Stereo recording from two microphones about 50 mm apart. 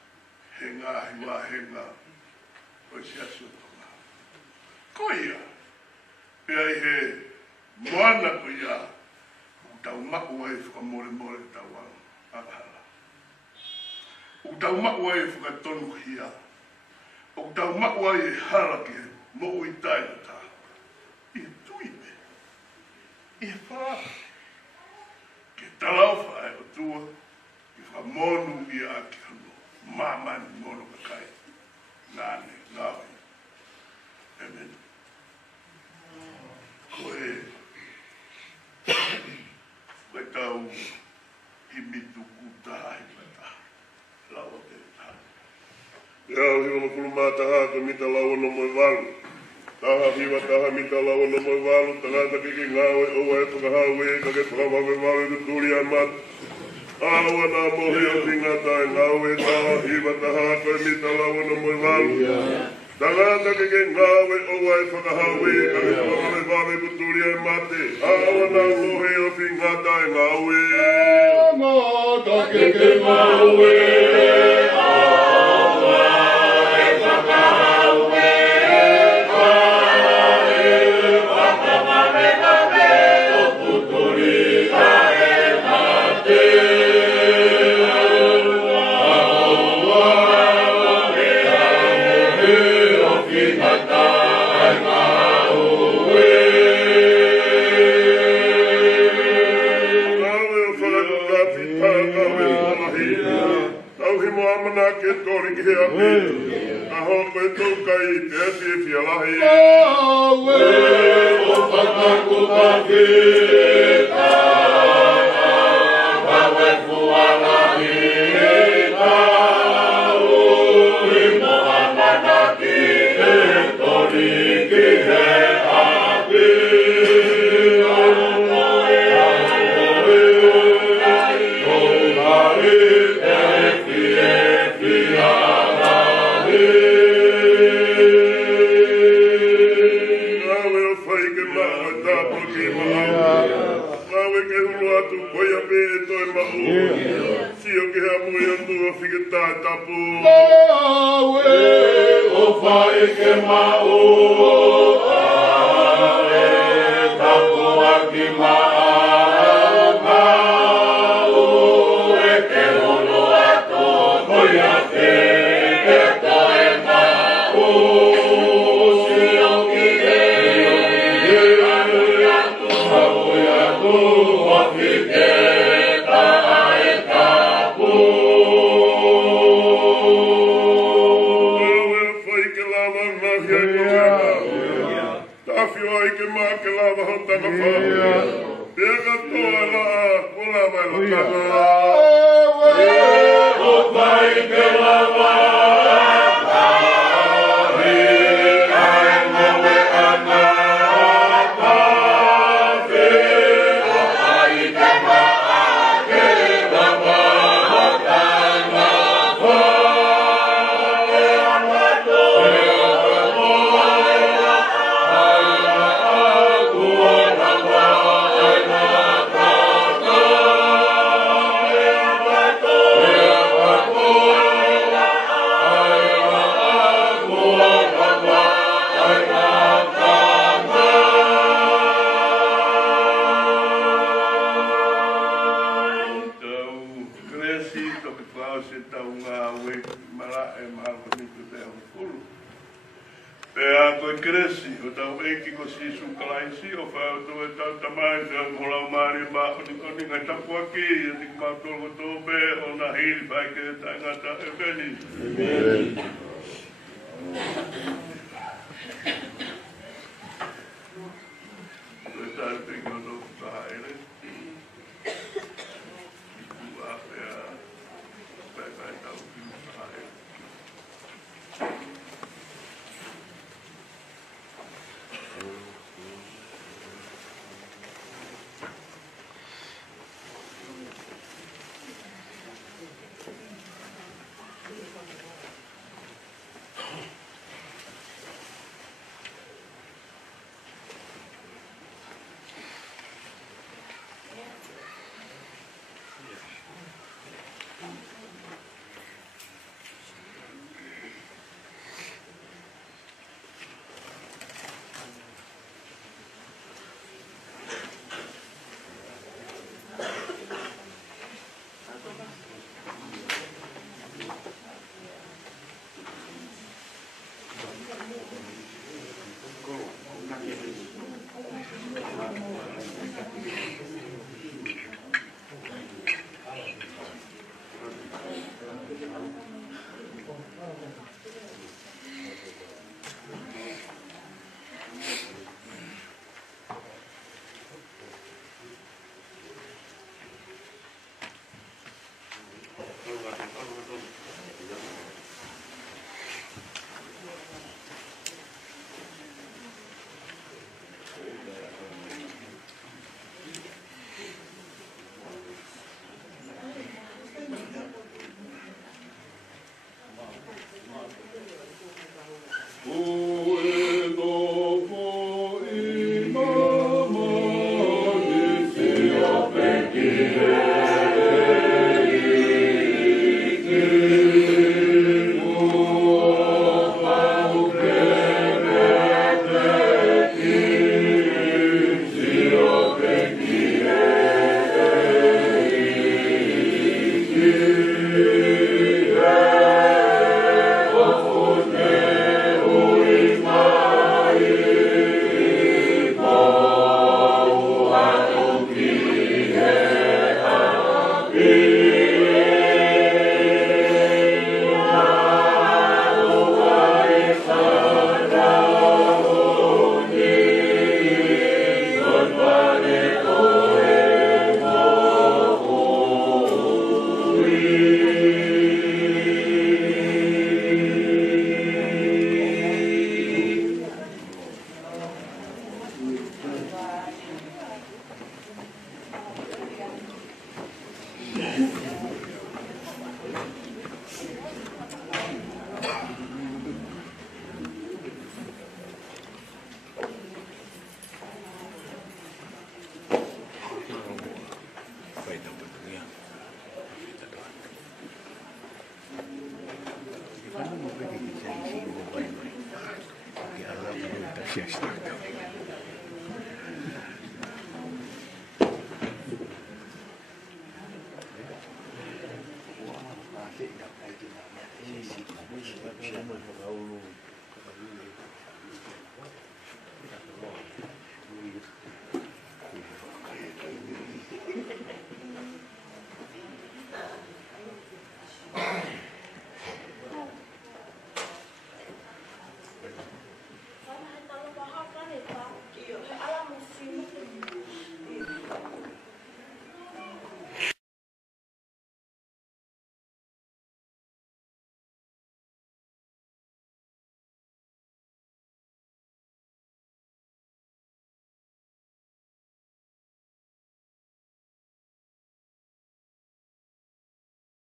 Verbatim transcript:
Henga, henga, henga. Oisiasu tonga. Koia. Pea he moana koia. Tau maku ai whuka more more tau ang. Akahala. O tau maku ai whuka tonu hia. O tau maku ai e harake mo ui taina ta. I tuime. I wha. Ke talau whae o tua. I wha monu i a ki hano. Mamani mono kakai. Nane, ngawe. Amen. Ko e. Koe tau himitu kuta hai mata. Lawa te taha. Iau hiwa kuluma taha ka mita lawa no moe walu. Taha hiwa taha mita lawa no moe walu. Tangata kiki ngawe owa e whakahawe ka ke whakahawe wawe kuturi a mata. Awa na mohe o tingata e ngawe taha hiwa taha ka mita lawa no moe walu. Tangata kiki ngawe owa e whakahawe ka ke whakahawe wawe kuturi a mate. Awa na mohe o tingata e ngawe. Tangata kiki ngawe.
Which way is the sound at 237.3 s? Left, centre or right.
Centre.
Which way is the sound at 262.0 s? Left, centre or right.
Centre.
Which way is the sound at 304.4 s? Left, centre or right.
Centre.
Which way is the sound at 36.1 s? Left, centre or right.
Centre.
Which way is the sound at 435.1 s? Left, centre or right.
Centre.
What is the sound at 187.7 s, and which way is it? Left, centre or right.
A man's voice, centre.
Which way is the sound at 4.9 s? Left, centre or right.
Centre.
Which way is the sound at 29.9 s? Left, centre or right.
Centre.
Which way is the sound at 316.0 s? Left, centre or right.
Centre.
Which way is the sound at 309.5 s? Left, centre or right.
Centre.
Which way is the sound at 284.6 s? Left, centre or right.
Centre.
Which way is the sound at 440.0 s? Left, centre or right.
Centre.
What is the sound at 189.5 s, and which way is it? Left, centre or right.
A man's voice, centre.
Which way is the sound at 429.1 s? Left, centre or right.
Centre.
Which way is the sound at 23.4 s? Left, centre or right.
Centre.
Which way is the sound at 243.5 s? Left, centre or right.
Centre.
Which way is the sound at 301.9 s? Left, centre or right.
Centre.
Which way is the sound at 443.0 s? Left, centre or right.
Centre.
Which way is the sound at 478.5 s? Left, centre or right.
Centre.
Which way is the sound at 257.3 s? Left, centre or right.
Centre.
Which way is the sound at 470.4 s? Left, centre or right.
Centre.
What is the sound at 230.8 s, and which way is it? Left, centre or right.
Music, centre.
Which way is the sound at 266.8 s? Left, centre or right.
Centre.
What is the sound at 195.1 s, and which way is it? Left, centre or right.
Choir, centre.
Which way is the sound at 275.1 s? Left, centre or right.
Centre.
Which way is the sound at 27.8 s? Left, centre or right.
Centre.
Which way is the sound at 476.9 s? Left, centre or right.
Centre.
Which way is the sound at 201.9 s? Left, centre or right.
Centre.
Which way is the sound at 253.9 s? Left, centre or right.
Centre.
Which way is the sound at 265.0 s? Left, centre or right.
Centre.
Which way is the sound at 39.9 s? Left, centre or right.
Centre.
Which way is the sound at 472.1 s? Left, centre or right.
Centre.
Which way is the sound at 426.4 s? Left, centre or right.
Centre.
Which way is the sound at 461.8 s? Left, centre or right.
Centre.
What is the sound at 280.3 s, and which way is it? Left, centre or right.
Boat, centre.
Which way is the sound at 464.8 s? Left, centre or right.
Centre.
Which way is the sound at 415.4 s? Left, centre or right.
Centre.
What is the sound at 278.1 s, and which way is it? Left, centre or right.
Train, centre.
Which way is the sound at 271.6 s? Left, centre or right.
Centre.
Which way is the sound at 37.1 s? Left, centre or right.
Centre.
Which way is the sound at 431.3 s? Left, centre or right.
Centre.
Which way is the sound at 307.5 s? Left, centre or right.
Centre.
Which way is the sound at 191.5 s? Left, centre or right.
Centre.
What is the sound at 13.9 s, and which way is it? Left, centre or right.
A man's voice, centre.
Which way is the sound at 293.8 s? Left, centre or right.
Centre.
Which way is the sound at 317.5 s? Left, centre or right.
Centre.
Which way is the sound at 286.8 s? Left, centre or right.
Left.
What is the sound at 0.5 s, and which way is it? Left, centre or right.
A man's voice, centre.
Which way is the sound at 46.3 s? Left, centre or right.
Centre.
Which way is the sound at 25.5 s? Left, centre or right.
Centre.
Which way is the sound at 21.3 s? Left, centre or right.
Centre.